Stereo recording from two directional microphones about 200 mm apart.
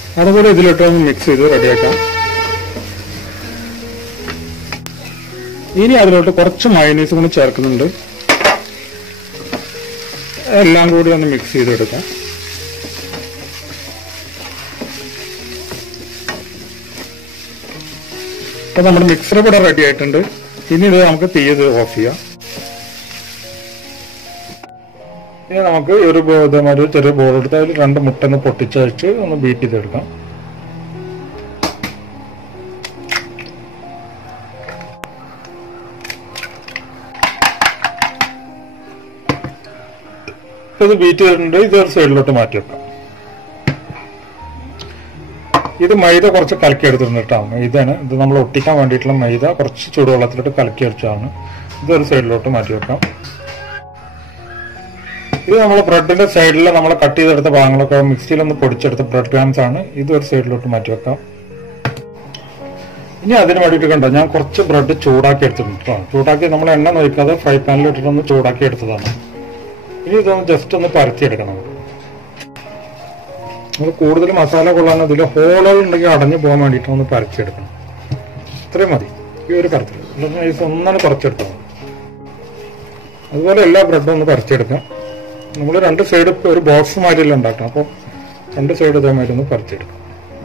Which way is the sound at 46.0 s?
40° right (ahead or behind).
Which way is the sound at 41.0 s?
40° right (ahead or behind).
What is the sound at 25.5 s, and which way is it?
A man's voice, 45° right (ahead or behind).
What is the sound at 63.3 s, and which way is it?
A man's voice, 40° right (ahead or behind).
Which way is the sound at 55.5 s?
45° right (ahead or behind).